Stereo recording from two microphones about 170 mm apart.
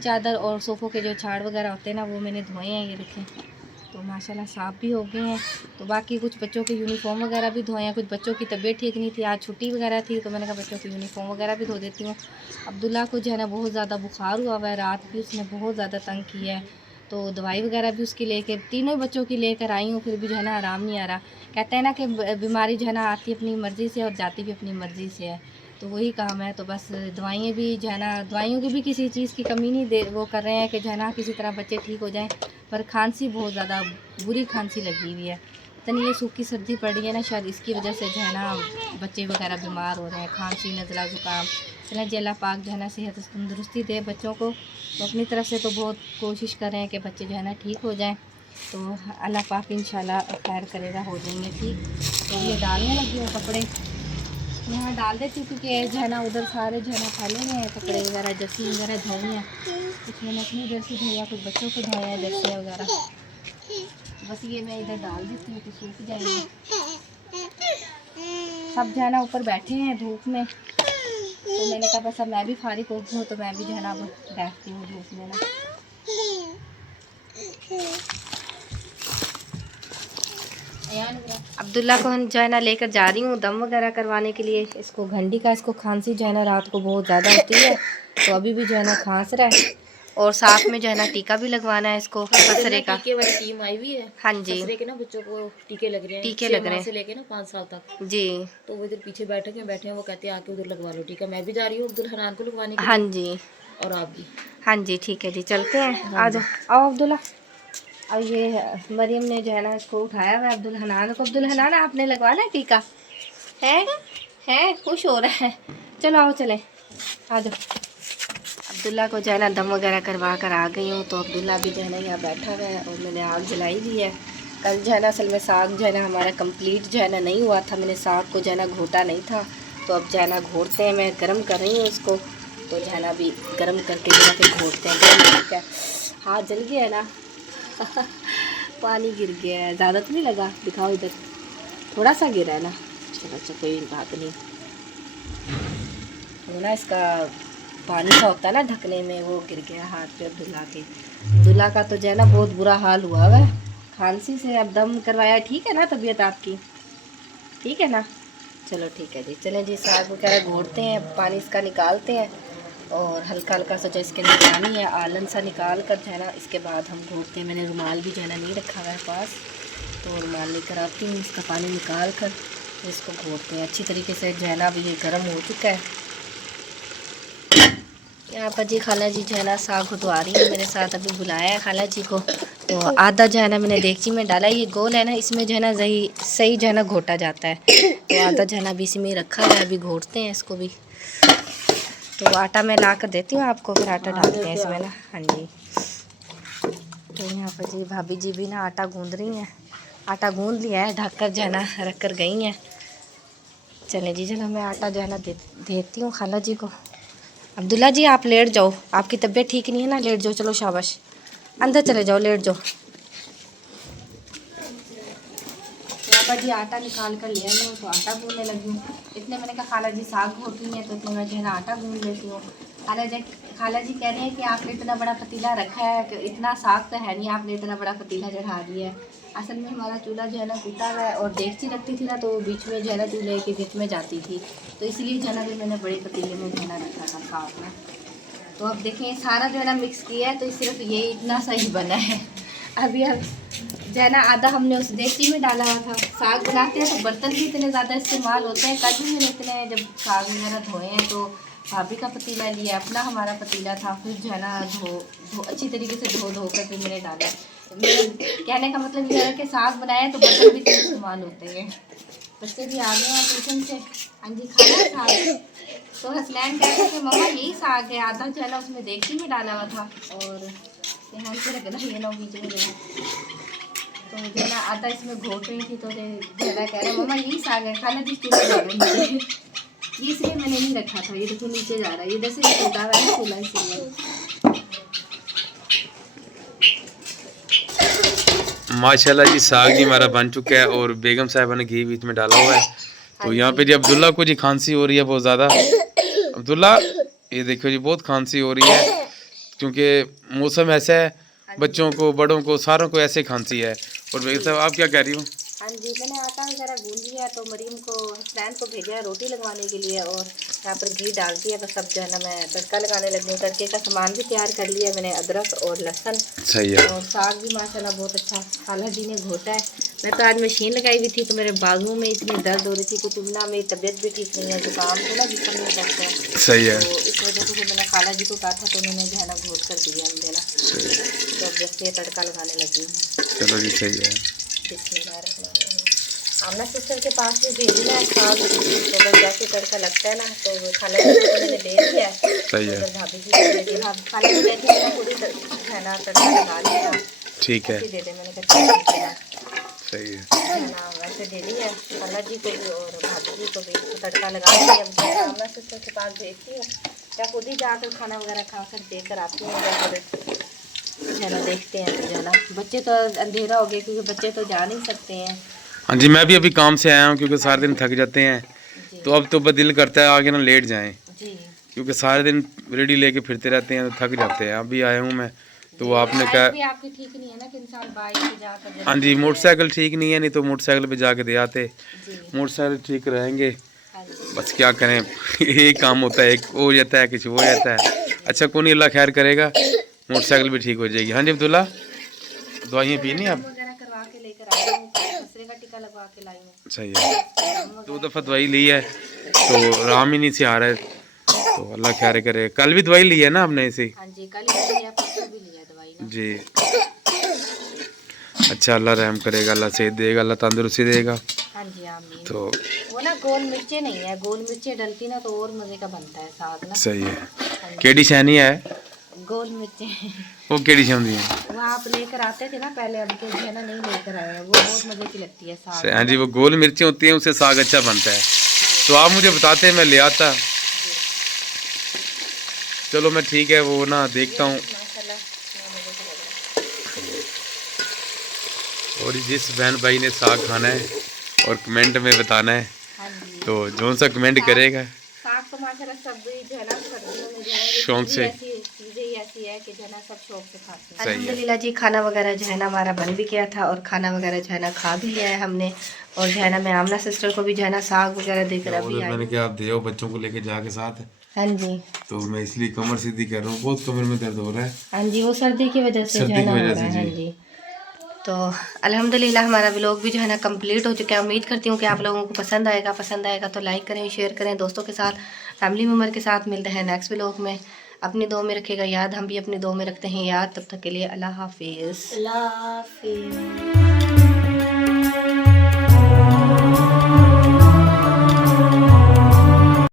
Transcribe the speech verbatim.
चादर और सोफ़ों के जो झाड़ वगैरह होते हैं ना वो मैंने धोए हैं, ये देखें, तो माशाल्लाह साफ़ भी हो गए हैं। तो बाकी कुछ बच्चों के यूनिफॉर्म वगैरह भी धोए हैं। कुछ बच्चों की तबीयत ठीक नहीं थी, आज छुट्टी वगैरह थी, तो मैंने कहा बच्चों की यूनिफॉर्म वगैरह भी धो देती हूँ। अब्दुल्ला को जो है ना बहुत ज़्यादा बुखार हुआ हुआ है, रात भी उसने बहुत ज़्यादा तंग किया है, तो दवाई वगैरह भी उसकी लेकर तीनों बच्चों की लेकर आई हूँ, फिर भी जो है ना आराम नहीं आ रहा। कहते हैं ना कि बीमारी जो है ना आती अपनी मर्ज़ी से और जाती भी अपनी मर्ज़ी से है, तो वही काम है। तो बस दवाइयाँ भी जो है ना, दवाइयों की भी किसी चीज़ की कमी नहीं दे वो कर रहे हैं कि जो है ना किसी तरह बच्चे ठीक हो जाएं, पर खांसी बहुत ज़्यादा बुरी खांसी लगी हुई है। पता नहीं ये सूखी सर्दी पड़ रही है ना, शायद इसकी वजह से जो है ना बच्चे वगैरह बीमार हो रहे हैं, खांसी नज़ला ज़ुकाम। चलें जी अल्लाह पाक जो है ना सेहत तंदुरुस्ती दे बच्चों को। तो अपनी तरफ से तो बहुत कोशिश कर रहे हैं कि बच्चे जो है ना ठीक हो जाएं, तो अल्लाह पाक इंशाल्लाह खैर करेगा, हो जाएंगे ठीक। तो ये डालने लगी हूँ कपड़े, यहाँ डाल देती हूँ क्योंकि जो है ना उधर सारे जो है ना फैले हुए हैं कपड़े वगैरह, जर्सी वगैरह धोई हैं, कुछ मैंने अपनी जर्सी धोया, कुछ बच्चों को धोया है जर्सी वगैरह। बस ये मैं इधर डाल देती हूँ तो सूख जाएंगे। सब जो है ना ऊपर बैठे हैं धूप में, तो मैंने कहा बस अब मैं भी फारिग हो गई हूँ, तो मैं भी जो है ना अब बैठती हूँ धूप में ना। अब्दुल्ला को जो है ना लेकर जा रही हूँ दम वगैरह करवाने के लिए। इसको घंटी का इसको खांसी जो है ना रात को बहुत ज़्यादा होती है, तो अभी भी जो है ना खांस रहा है, और साथ में जो है ना टीका भी लगवाना है इसको खसरे का। टीके वाली टीम आई हुई है। हाँ जी, खसरे के ना बच्चों को टीके लग रहे हैं, टीके लग रहे हैं से लेके ना पाँच साल तक जी। तो वो इधर पीछे बैठे हैं बैठे हैं वो कहते हैं आके उधर लगवा लो टीका। मैं भी जा रही हूँ अब्दुल हनान को लगवाने के। हाँ जी, और आप भी। हाँ जी ठीक है जी, चलते हैं। आ जाओ, आओ अब्दुल्ला। और ये मरियम ने जो है ना इसको उठाया हुआ है अब्दुल हनान को। अब्दुल हनान आपने लगवाना है टीका, है है खुश हो रहा है। चलो आओ चले, आ जाओ। अब्दुल्ला को जो है ना दम वगैरह करवा कर आ गई हूँ, तो अब्दुल्ला भी जो है ना यहाँ बैठा हुआ है और मैंने आग जलाई दी है। कल जो है ना असल में साग जो है ना हमारा कंप्लीट जो है ना नहीं हुआ था, मैंने साग को जो है ना घोटा नहीं था, तो अब जो है ना घोटते हैं। मैं गर्म कर रही हूँ इसको, तो जो है ना अभी गर्म करके जो है फिर घोटते हैं। गर्म ठीक है, हाथ जल गया है ना पानी गिर गया है, ज़्यादा तो नहीं लगा, दिखाओ इधर, थोड़ा सा गिरा है ना। चलो अच्छा कोई बात नहीं, तो ना इसका पानी सा होता है ना ढकने में, वो गिर गया हाथ पे अब्दुल्ला के। अब्दुल्ला का तो जो है ना बहुत बुरा हाल हुआ है खांसी से, अब दम करवाया। ठीक है ना तबीयत आपकी, ठीक है ना? चलो ठीक है जी, चलें जी साग वगैरह घोटते हैं, पानी इसका निकालते हैं, और हल्का हल्का सा जो इसके अंदर पानी है आलन सा निकाल कर जो है ना इसके बाद हम घोटते हैं। मैंने रुमाल भी जो है ना नहीं रखा हुआ है पास, तो रुमाल लेकर आती हूँ, इसका पानी निकाल कर इसको घोटते हैं अच्छी तरीके से। जो है ना अभी ये गर्म हो चुका है। यहाँ पर जी खाला जी जो है ना साग घुटवा रही है मेरे साथ, अभी बुलाया है खाला जी को। तो आधा जो है ना मैंने देगची में डाला, ये गोल है ना इसमें जो है ना सही सही जो है ना घोटा जाता है, तो आधा जो है ना अभी इसी में रखा है, अभी घोटते हैं इसको भी। तो आटा मैं ला कर देती हूँ आपको, फिर आटा डालते हैं इसमें ना। हाँ जी, तो यहाँ पर जी भाभी जी भी ना आटा गूंद रही हैं, आटा गूंद लिया है, ढक कर जो है ना रख कर गई हैं। चलें जी, चलो मैं आटा जो है ना दे देती हूँ खाला जी को। अब्दुल्ला जी आप लेट जाओ, आपकी तबीयत ठीक नहीं है ना, लेट जाओ। चलो शाबाश, अंदर चले जाओ, लेट जाओ। यहाँ पर जी आटा निकाल कर ले आई हूँ, तो आटा गूंदने लगी हूँ। इतने मैंने कहा खाला जी साग घोटी है, तो इतने मैं जो है ना आटा गूंद लेती हूँ। खाला जी खाला जी कह रहे हैं कि आपने इतना बड़ा पतीला रखा है, कि इतना साग तो है नहीं, आपने इतना बड़ा पतीला चढ़ा दिया है। असल में हमारा चूल्हा जो है ना टूटा हुआ है, और देगची रखती थी ना तो बीच में जो है ना चूल्हे के बीच में जाती थी, तो इसलिए जो है ना मैंने बड़े पतीले में जो है ना रखा था साग में। तो अब देखें सारा जो है ना मिक्स किया है, तो सिर्फ ये इतना सही बना है। अभी अब जो है ना आधा हमने उस देगची में डाला हुआ था। साग बनाते हैं तो बर्तन भी इतने ज़्यादा इस्तेमाल होते हैं। कल भी मैंने इतने जब साग वगैरह धोए हैं, तो भाभी का पतीला लिया, अपना हमारा पतीला था, फिर जो है ना धो धो अच्छी तरीके से धो धो कर फिर मैंने डाला। मेरे कहने का मतलब ये है कि साग बनाए तो बर्तन भी इस्तेमाल होते हैं। बच्चे भी आ गए हैं ट्यूशन से। हाँ जी खाना साग। तो हसनैन कहते कि मम्मा यही साग है, आधा जो है ना उसमें देसी में डाला हुआ था और यहाँ से लगना ये ना बीच में जो तो जो ना आधा इसमें घोट रही थी तो ज़्यादा कह रहा मम्मा यही साग है खाना जिस चूल्हे जा रहा है ये इसलिए मैंने नहीं रखा था। ये देखो नीचे जा रहा है इधर से टूटा हुआ है चूल्हा इसलिए। माशाल्लाह जी साग जी हमारा बन चुका है और बेगम साहिबा ने घी बीच में डाला हुआ है। तो यहाँ पे जी अब्दुल्ला को जी खांसी हो रही है बहुत ज़्यादा। अब्दुल्ला ये देखो जी बहुत खांसी हो रही है क्योंकि मौसम ऐसा है, बच्चों को बड़ों को सारों को ऐसे खांसी है। और बेगम साहब आप क्या कह रही हो? हाँ जी मैंने आटा वगैरह गूंद लिया तो मरीम को हसनैन को भेजा है रोटी लगवाने के लिए और यहाँ पर घी डाल दिया। बस अब जो है ना मैं तड़का लगाने लगी हूँ। तड़के का सामान भी तैयार कर लिया मैंने, अदरक और लहसुन। सही है। और साग भी माशाल्लाह बहुत अच्छा खाला जी ने घोटा है। मैं तो आज मशीन लगाई हुई थी तो मेरे बाजुओं में इतनी दर्द हो रही थी कुछ ना, मेरी तबीयत भी ठीक नहीं है, जुकाम तो ना जिसम नहीं करते हैं। सही है। तो इस वजह से मैंने खाला जी को कहा था तो उन्होंने जो है ना घोट कर दिया देना। तो अब जैसे तड़का लगाने लगी हूँ। चलो जी सही है। आमना सिस्टर के पास भी भेजना है साग तो बस जैसे तड़का लगता है ना तो खाला जी को मैंने दे दिया है। सही है। भाभी जी को दे दिया, खाला जी कहती है पूरी है ना तड़का लगा लिया। ठीक है दे दे मैंने कहा सही है ना वैसे दे दिया खाला जी को भी और भाभी जी को भी तड़का लगा दिया। अब आमना सिस्टर के पास भेजती हूँ क्या खुद ही जाकर खाना वगैरह खा कर दे कर आती हूँ है ना। देखते हैं तो जो है ना बच्चे तो अंधेरा हो गया क्योंकि बच्चे तो जा नहीं सकते हैं। हाँ जी मैं भी अभी काम से आया हूँ क्योंकि सारे दिन थक जाते हैं तो अब तो बस दिल करता है आगे ना लेट जाएं क्योंकि सारे दिन रेडी लेके फिरते रहते हैं तो थक जाते हैं। अभी आया हूँ मैं तो आपने कहा आपकी ठीक नहीं है ना कि इंसान बाइक पे जाकर। हाँ जी मोटरसाइकिल ठीक नहीं है, नहीं तो मोटरसाइकिल पे जाके दे आते। मोटरसाइकिल ठीक रहेंगे बस क्या करें एक काम होता है, एक हो जाता है कुछ हो जाता है। अच्छा कौन अल्लाह खैर करेगा मोटरसाइकिल भी ठीक हो जाएगी। हाँ जी अब्दुल्ला दवाइयाँ पीनी आप? टीका लगवा के लाई हूं। सही है। दो दफ़ा दवाई ली है तो आराम ही नहीं से आ रहा है तो अल्लाह खैर करे। कल भी दवाई ली है ना आपने इसे? हाँ जी कल ही लिया परसों भी लिया दवाई ना। जी अच्छा अल्लाह रहम करेगा, अल्लाह सेहत देगा, अल्लाह तंदुरुस्ती देगा। हाँ जी आमीन। तो वो ना गोल मिर्चें नहीं है, गोल मिर्चें डलती ना तो और मज़े का बनता है साग ना। सही है। केड़ी शैनी है गोल मिर्चें वो केड़ी होंदी है? वो आप लेकर आते थे ना पहले, अब तो है ना नहीं लेकर आए, वो बहुत मजे की लगती है साग। हाँ जी वो गोल मिर्चें होती हैं उससे साग अच्छा बनता है। तो आप मुझे बताते मैं ले आता। चलो मैं ठीक है वो ना देखता हूँ। और जिस बहन भाई ने साग खाना है और कमेंट में बताना है तो जो सा कमेंट करेगा साग तो माशाल्लाह सब जो है ना सर्दियों में जो है शौक से ऐसी है कि जो है ना सब शौक से खाते हैं। अल्हम्दुलिल्लाह जी खाना वगैरह जो है ना हमारा बन भी गया था और खाना वगैरह जो है ना खा भी लिया है हमने। और जो है ना मैं आमना सिस्टर को भी जो है ना साग वगैरह देकर अभी आई। मैंने कहा आप दे आओ बच्चों को लेके जाके साथ। हाँ जी तो मैं इसलिए कमर सीधी कर रहा हूँ, बहुत कमर में दर्द हो रहा है। हाँ जी वो सर्दी की वजह से जो है ना हो रहा है। हाँ जी तो अल्हम्दुलिल्लाह हमारा व्लॉग भी जो है ना कंप्लीट हो चुका है। उम्मीद करती हूँ कि आप लोगों को पसंद आएगा। पसंद आएगा तो लाइक करें, शेयर करें दोस्तों के साथ, फैमिली मेम्बर के साथ। मिलते हैं नेक्स्ट व्लॉग में। अपनी दो में रखेगा याद, हम भी अपनी दो में रखते हैं याद। तब तक के लिए अल्लाह हाफिज़। अल्लाह हाफिज़।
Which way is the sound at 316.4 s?
5° right (ahead or behind).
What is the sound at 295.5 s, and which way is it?
Cough, 35° left (ahead or behind).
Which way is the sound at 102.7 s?
10° left (ahead or behind).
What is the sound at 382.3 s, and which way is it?
Speech, 25° left (ahead or behind).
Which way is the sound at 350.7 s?
50° left (ahead or behind).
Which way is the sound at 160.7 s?
40° right (ahead or behind).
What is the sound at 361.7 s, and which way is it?
Speech, 40° left (ahead or behind).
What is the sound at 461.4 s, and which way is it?
Speech, 45° right (ahead or behind).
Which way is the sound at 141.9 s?
30° right (ahead or behind).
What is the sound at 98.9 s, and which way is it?
Speech, 80° left.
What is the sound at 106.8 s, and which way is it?
A woman's voice, 35° right (ahead or behind).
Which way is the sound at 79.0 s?
15° left (ahead or behind).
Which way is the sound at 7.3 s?
Centre (ahead or behind).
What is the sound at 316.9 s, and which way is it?
Speech, 20° left (ahead or behind).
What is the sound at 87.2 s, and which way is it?
Speech, 5° right (ahead or behind).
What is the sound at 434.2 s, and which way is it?
Speech, 15° left (ahead or behind).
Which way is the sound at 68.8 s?
5° right (ahead or behind).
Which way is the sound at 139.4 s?
40° right (ahead or behind).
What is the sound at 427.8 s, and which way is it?
Speech, centre (ahead or behind).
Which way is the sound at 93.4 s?
65° left (ahead or behind).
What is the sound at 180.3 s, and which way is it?
Speech, 15° left (ahead or behind).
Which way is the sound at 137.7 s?
35° right (ahead or behind).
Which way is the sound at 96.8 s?
75° left (ahead or behind).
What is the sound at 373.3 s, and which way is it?
Speech, 10° left (ahead or behind).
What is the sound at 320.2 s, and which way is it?
Speech, 75° left (ahead or behind).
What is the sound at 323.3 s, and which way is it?
Speech, 40° left (ahead or behind).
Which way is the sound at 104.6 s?
5° left (ahead or behind).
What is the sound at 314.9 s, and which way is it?
Speech, 5° left (ahead or behind).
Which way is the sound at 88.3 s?
30° right (ahead or behind).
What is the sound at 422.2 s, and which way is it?
Speech, 30° left (ahead or behind).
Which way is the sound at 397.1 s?
30° right (ahead or behind).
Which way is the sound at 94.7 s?
70° left (ahead or behind).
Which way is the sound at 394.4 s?
30° right (ahead or behind).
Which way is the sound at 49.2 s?
10° right (ahead or behind).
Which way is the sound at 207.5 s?
Centre (ahead or behind).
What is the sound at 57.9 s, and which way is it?
Speech, 20° left (ahead or behind).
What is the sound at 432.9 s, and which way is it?
Speech, centre (ahead or behind).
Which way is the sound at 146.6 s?
40° right (ahead or behind).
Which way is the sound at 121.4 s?
35° right (ahead or behind).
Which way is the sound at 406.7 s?
45° right (ahead or behind).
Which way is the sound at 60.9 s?
55° left (ahead or behind).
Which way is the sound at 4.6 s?
5° right (ahead or behind).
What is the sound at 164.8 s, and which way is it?
Speech, 40° right (ahead or behind).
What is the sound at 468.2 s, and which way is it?
Speech, 5° left (ahead or behind).